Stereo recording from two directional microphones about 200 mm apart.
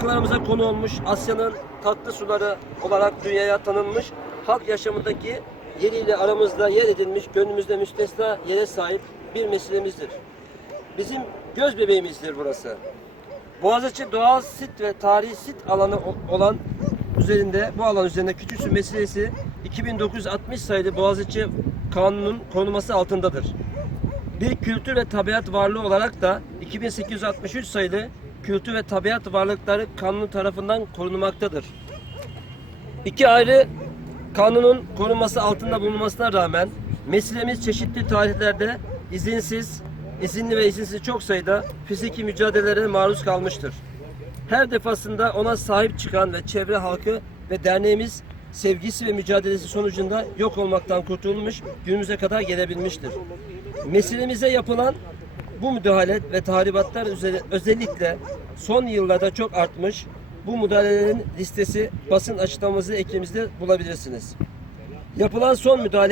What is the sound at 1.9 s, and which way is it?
Speech, 10° right (ahead or behind).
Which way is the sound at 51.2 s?
50° right (ahead or behind).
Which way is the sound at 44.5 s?
5° right (ahead or behind).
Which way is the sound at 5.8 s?
25° left (ahead or behind).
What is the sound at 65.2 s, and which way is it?
Speech, 35° right (ahead or behind).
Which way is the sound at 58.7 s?
40° right (ahead or behind).